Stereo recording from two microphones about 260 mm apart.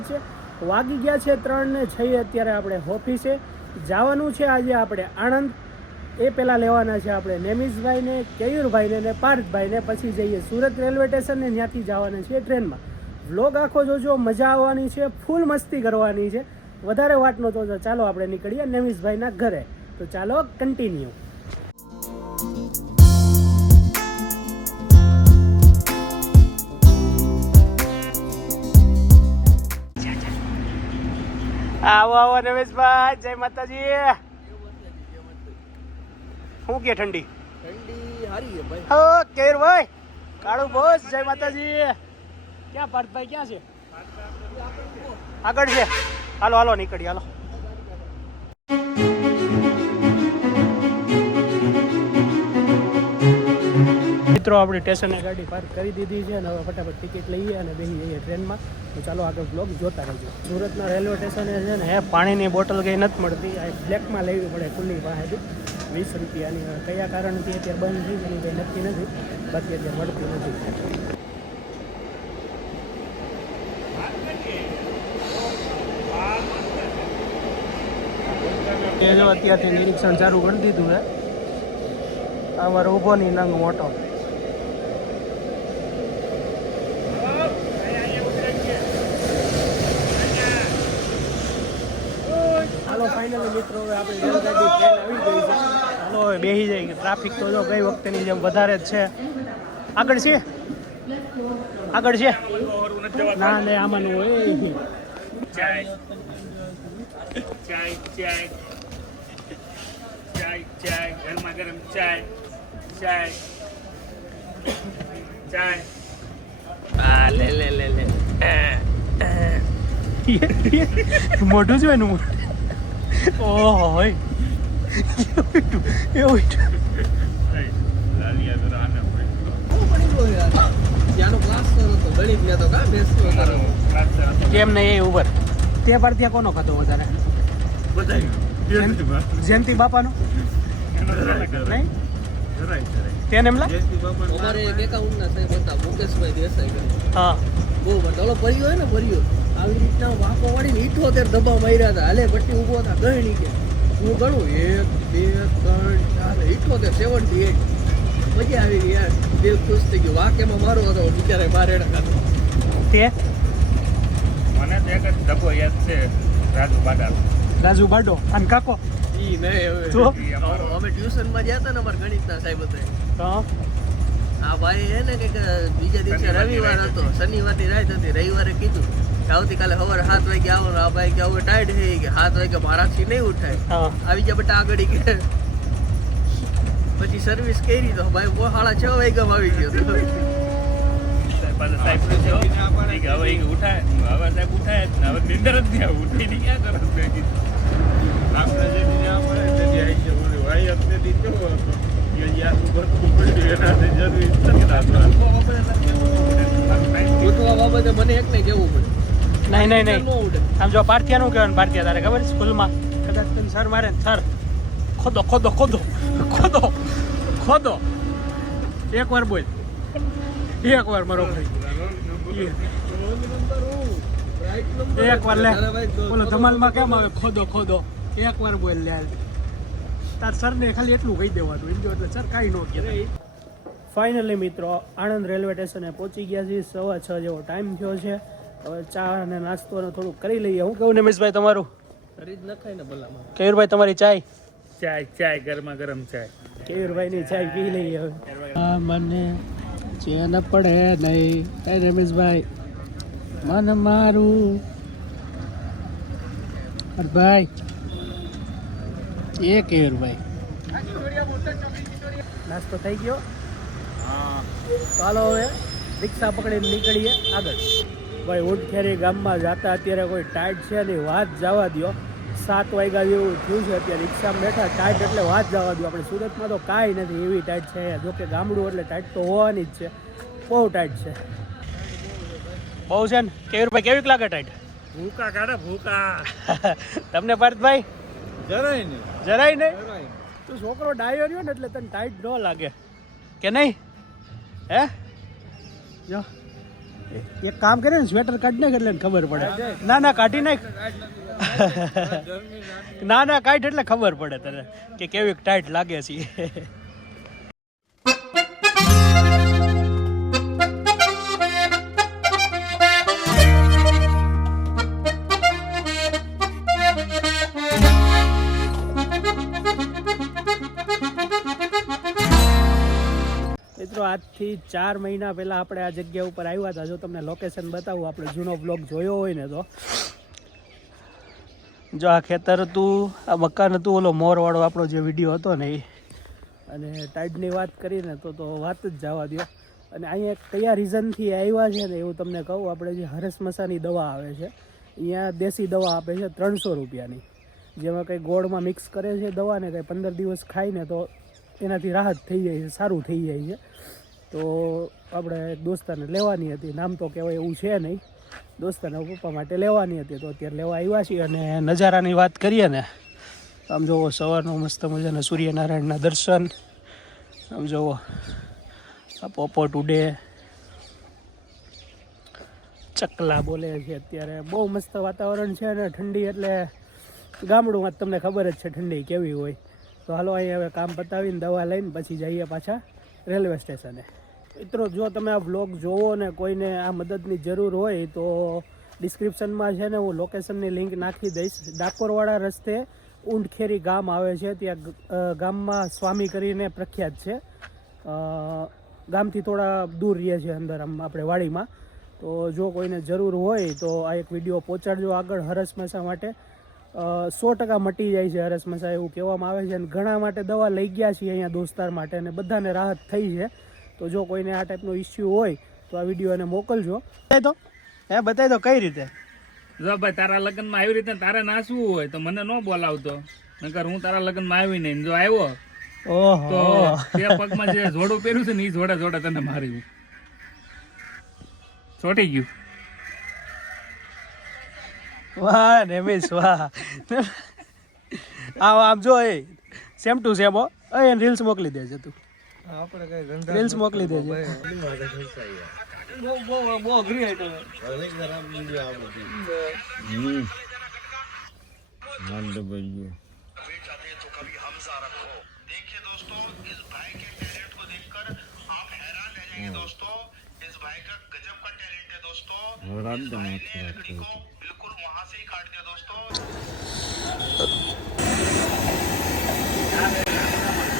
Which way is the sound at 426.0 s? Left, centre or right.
Centre.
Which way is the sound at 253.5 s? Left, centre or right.
Centre.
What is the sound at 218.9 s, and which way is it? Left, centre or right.
Speech, centre.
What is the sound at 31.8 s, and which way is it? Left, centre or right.
Speech, centre.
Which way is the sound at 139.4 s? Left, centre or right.
Centre.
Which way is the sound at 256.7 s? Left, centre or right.
Left.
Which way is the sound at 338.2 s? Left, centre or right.
Right.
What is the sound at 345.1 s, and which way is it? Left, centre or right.
Speech, centre.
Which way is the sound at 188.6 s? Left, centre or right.
Right.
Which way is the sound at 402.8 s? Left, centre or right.
Centre.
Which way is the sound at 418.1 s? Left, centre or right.
Centre.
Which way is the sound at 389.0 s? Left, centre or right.
Centre.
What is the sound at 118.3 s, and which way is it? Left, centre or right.
Vehicle, right.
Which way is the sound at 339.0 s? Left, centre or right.
Centre.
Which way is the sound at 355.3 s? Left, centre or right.
Centre.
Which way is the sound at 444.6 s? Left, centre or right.
Right.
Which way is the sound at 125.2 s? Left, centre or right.
Centre.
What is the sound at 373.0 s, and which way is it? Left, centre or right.
Speech, centre.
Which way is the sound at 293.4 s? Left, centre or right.
Centre.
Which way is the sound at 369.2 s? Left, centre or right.
Centre.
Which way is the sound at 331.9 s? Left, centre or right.
Centre.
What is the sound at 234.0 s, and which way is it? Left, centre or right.
A man's voice, centre.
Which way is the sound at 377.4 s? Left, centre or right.
Centre.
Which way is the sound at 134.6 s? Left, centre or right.
Centre.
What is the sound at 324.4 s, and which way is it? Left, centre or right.
Speech, centre.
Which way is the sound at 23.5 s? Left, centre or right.
Centre.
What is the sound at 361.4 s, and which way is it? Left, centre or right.
Speech, centre.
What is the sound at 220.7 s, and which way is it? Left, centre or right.
Speech, centre.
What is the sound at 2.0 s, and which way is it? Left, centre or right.
Speech, centre.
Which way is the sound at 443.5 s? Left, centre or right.
Centre.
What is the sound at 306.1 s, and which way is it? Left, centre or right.
Speech, centre.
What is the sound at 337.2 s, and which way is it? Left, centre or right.
Speech, centre.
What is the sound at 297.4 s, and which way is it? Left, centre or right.
A man's voice, centre.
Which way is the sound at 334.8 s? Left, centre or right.
Centre.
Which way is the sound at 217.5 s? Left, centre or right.
Centre.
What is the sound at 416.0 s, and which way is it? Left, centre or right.
Speech, centre.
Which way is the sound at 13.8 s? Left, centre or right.
Centre.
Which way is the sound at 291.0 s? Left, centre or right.
Centre.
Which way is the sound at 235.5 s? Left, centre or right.
Centre.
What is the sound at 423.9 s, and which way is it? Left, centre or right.
Speech, left.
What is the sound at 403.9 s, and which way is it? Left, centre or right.
Speech, centre.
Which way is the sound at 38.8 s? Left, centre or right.
Centre.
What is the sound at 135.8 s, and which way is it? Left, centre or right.
Speech, centre.